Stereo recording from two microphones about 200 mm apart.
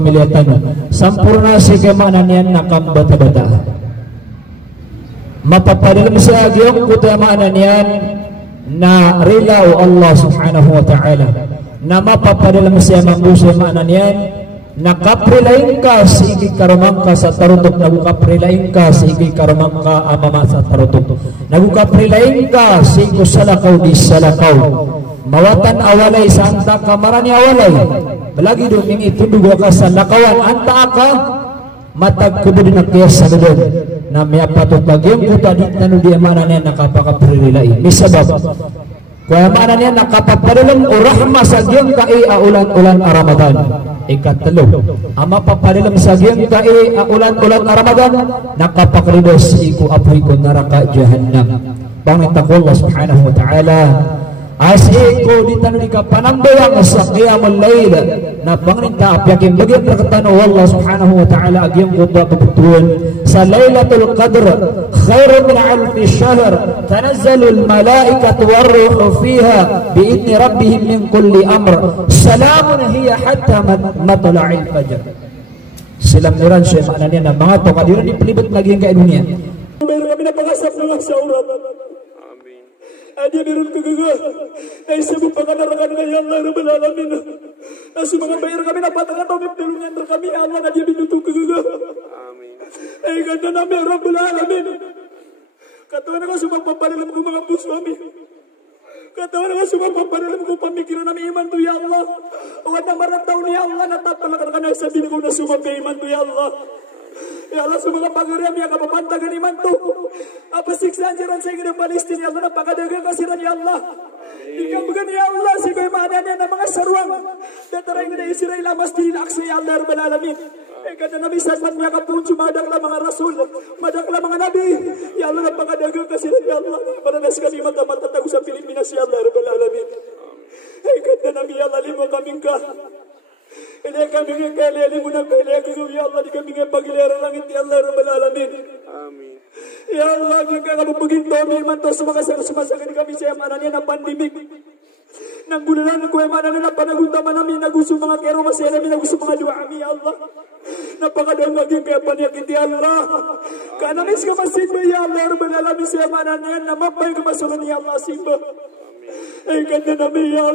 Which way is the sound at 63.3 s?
40° right (ahead or behind).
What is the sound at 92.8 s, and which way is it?
Speech, 45° left (ahead or behind).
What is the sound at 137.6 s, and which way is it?
A man's voice, 40° left (ahead or behind).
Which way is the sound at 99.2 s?
45° left (ahead or behind).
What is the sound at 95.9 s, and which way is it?
Speech, 45° left (ahead or behind).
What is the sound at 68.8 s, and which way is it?
A man's voice, 40° right (ahead or behind).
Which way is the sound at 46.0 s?
40° right (ahead or behind).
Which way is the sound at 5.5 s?
40° right (ahead or behind).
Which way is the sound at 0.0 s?
40° right (ahead or behind).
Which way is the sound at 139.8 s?
40° left (ahead or behind).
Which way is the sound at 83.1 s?
40° left (ahead or behind).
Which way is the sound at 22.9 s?
40° right (ahead or behind).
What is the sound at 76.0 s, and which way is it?
A man's voice, 40° right (ahead or behind).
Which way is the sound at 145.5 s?
45° left (ahead or behind).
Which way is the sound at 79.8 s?
45° left (ahead or behind).